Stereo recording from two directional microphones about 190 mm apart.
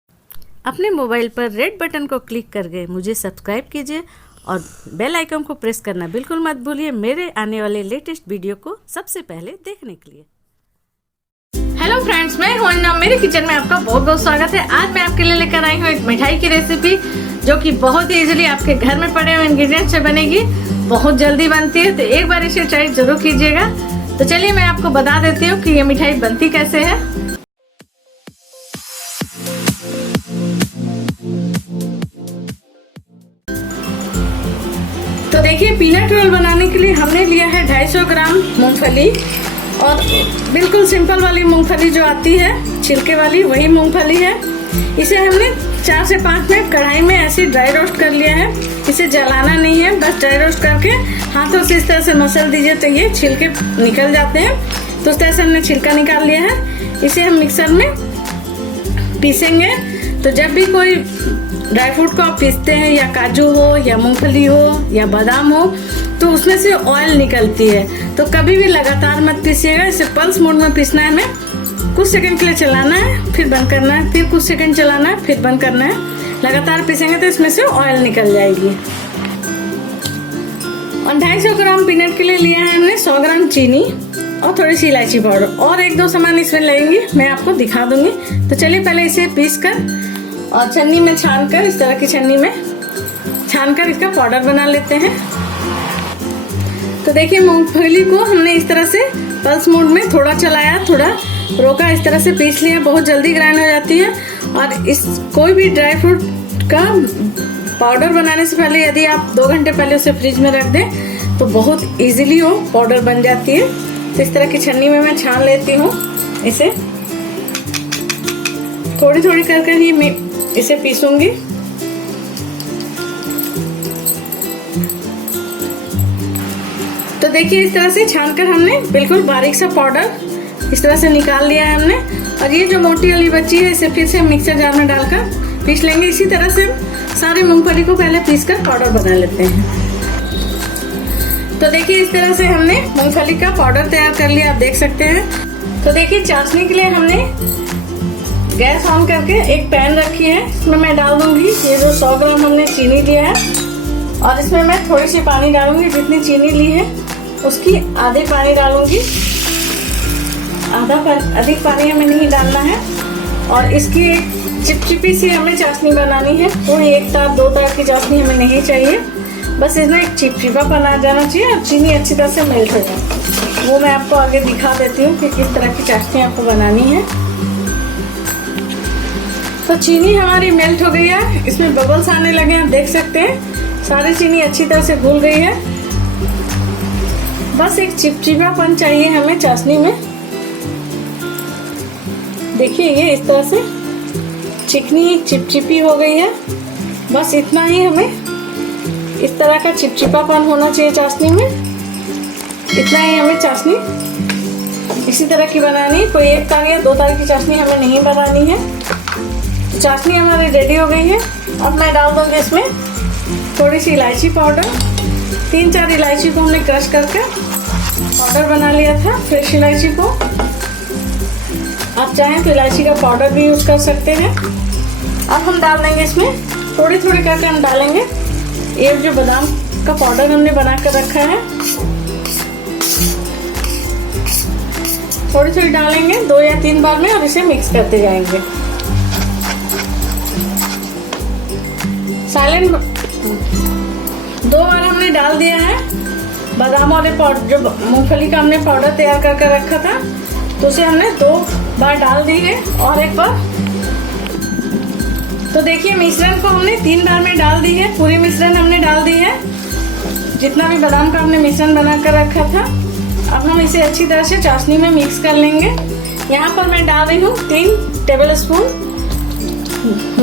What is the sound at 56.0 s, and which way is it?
Speech, 65° left (ahead or behind).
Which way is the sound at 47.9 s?
65° left (ahead or behind).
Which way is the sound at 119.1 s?
50° left (ahead or behind).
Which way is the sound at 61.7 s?
70° left (ahead or behind).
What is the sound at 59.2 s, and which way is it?
Music, 70° left (ahead or behind).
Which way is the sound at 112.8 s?
50° left (ahead or behind).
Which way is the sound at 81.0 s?
60° left (ahead or behind).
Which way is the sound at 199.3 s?
30° right (ahead or behind).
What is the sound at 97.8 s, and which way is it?
A woman's voice, 50° left (ahead or behind).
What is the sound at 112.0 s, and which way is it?
Speech, 50° left (ahead or behind).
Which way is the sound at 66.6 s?
65° left (ahead or behind).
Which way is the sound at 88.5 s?
65° left (ahead or behind).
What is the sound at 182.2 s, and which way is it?
A woman's voice, 40° right (ahead or behind).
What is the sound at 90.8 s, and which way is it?
A woman's voice, 65° left (ahead or behind).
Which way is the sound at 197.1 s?
30° right (ahead or behind).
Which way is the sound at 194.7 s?
30° right (ahead or behind).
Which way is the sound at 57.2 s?
65° left (ahead or behind).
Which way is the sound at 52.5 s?
70° left (ahead or behind).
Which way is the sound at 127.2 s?
50° left (ahead or behind).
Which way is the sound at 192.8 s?
30° right (ahead or behind).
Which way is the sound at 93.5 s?
70° left (ahead or behind).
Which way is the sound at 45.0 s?
70° left (ahead or behind).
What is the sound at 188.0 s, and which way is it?
A woman's voice, 40° right (ahead or behind).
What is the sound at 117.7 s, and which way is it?
Music, centre (ahead or behind).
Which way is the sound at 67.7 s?
70° left (ahead or behind).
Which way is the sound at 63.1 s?
60° left (ahead or behind).